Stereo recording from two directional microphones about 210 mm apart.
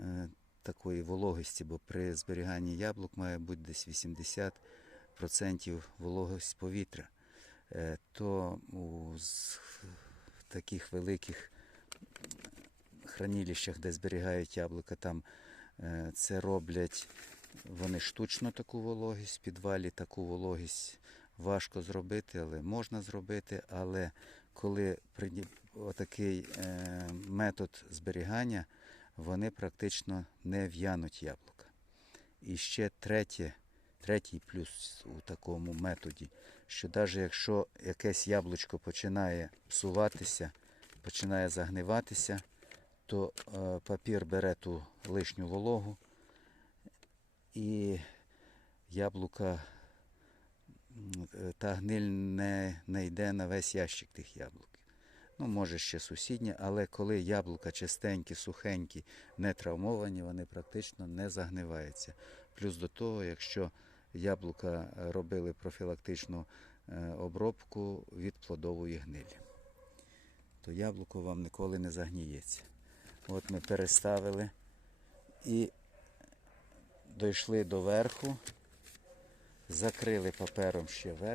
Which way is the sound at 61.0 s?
15° left (ahead or behind).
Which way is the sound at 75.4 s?
25° right (ahead or behind).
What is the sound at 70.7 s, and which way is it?
Speech, 45° right (ahead or behind).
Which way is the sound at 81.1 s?
15° left (ahead or behind).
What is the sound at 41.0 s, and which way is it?
Speech, centre (ahead or behind).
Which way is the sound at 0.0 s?
5° left (ahead or behind).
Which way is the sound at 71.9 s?
10° right (ahead or behind).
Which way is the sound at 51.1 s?
Centre (ahead or behind).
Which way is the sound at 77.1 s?
5° right (ahead or behind).